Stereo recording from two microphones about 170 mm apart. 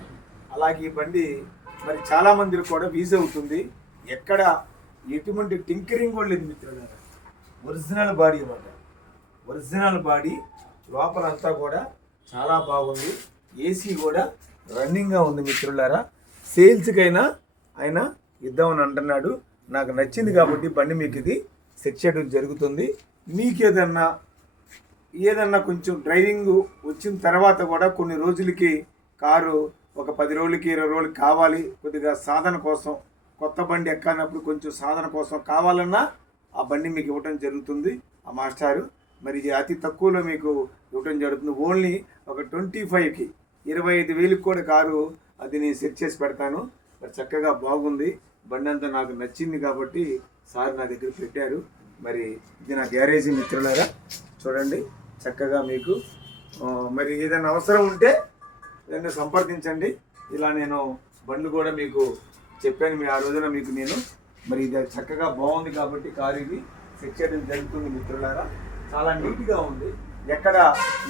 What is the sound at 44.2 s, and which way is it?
Speech, 15° right (ahead or behind).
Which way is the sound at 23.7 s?
20° right (ahead or behind).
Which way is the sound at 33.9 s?
15° right (ahead or behind).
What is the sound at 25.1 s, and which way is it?
Speech, 15° right (ahead or behind).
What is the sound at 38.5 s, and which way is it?
Speech, 10° right (ahead or behind).